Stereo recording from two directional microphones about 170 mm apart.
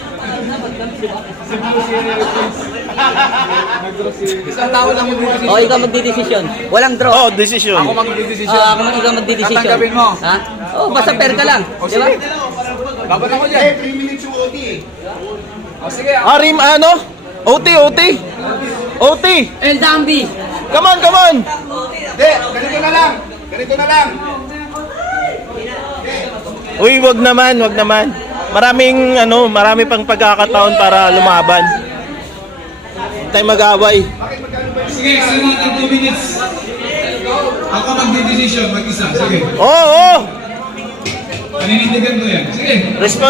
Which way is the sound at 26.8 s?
15° right (ahead or behind).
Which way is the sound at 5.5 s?
30° right (ahead or behind).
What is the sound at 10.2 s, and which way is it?
A man's voice, 30° right (ahead or behind).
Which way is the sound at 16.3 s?
15° right (ahead or behind).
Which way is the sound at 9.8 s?
15° right (ahead or behind).